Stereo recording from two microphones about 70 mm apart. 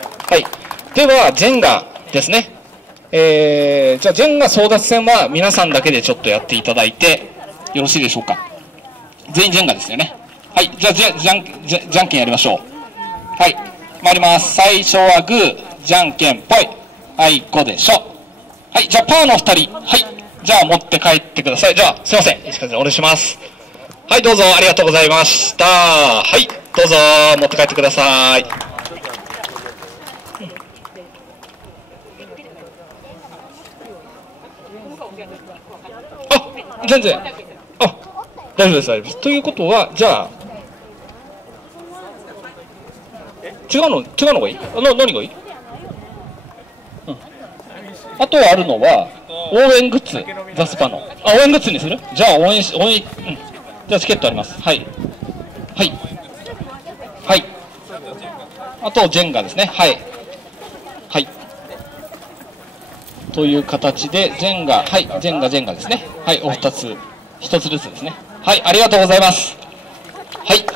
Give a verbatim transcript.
はい。では、ジェンガですね。えー、じゃあ、ジェンガ争奪戦は皆さんだけでちょっとやっていただいて、よろしいでしょうか。全員ジェンガですよね。はい。じゃあ、じゃ、じゃん、じゃ、じゃんけんやりましょう。はい。回ります。最初はグー、じゃんけんぽい。はい、ごでしょ。はい。じゃあ、パーのふたり。はい。じゃあ、持って帰ってください。じゃあ、すいません。石川さん、お願いします。はい、どうぞ。ありがとうございました。はい。どうぞ。持って帰ってください。あ、全然。あ、大丈夫です、大丈夫です。ということは、じゃあ、違うの、違うのがいい？あ、な、何がいい？うん。あとはあるのは、応援グッズ、ザスパの。あ、応援グッズにする？じゃあ、応援し、応援、うん。じゃあ、チケットあります。はい。はい。はい。あと、ジェンガですね。はい。はい。という形で、ジェンガ、はい、ジェンガ、ジェンガですね。はい、お二つ、一つずつですね。はい、ありがとうございます。はい。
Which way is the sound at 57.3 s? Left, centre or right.
Centre.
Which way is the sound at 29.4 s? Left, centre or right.
Centre.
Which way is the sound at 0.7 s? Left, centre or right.
Centre.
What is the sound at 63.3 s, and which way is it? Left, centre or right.
Speech, centre.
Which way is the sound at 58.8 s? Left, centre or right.
Centre.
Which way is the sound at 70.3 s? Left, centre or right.
Left.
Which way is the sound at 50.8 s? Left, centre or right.
Centre.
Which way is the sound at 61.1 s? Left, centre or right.
Centre.